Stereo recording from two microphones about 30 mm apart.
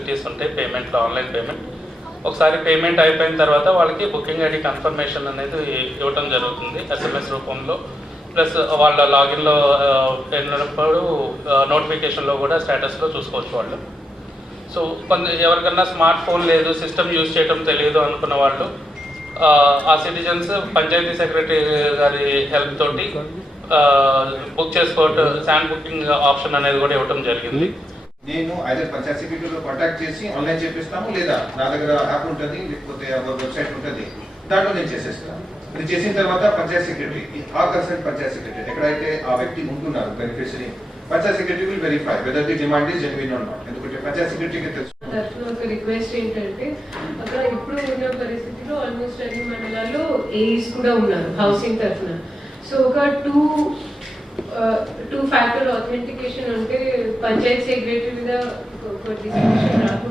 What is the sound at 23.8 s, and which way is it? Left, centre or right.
Speech, right.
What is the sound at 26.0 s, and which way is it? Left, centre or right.
A man's voice, right.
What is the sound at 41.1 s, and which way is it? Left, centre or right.
A man's voice, centre.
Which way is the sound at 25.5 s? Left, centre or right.
Right.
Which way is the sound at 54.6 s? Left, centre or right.
Centre.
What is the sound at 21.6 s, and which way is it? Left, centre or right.
A man's voice, right.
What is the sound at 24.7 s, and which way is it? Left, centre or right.
A man's voice, centre.